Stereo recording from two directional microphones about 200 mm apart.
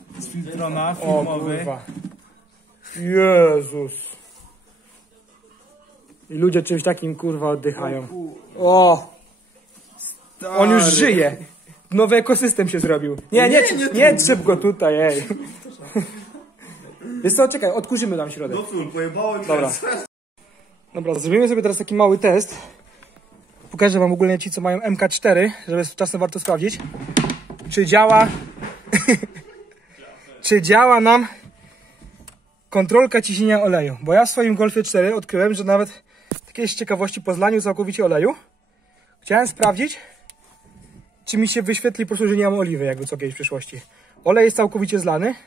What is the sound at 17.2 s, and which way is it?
A man's voice, 10° left (ahead or behind).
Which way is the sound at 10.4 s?
5° left (ahead or behind).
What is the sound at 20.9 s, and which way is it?
Speech, 5° right (ahead or behind).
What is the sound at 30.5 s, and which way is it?
Speech, 5° right (ahead or behind).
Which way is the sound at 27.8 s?
10° right (ahead or behind).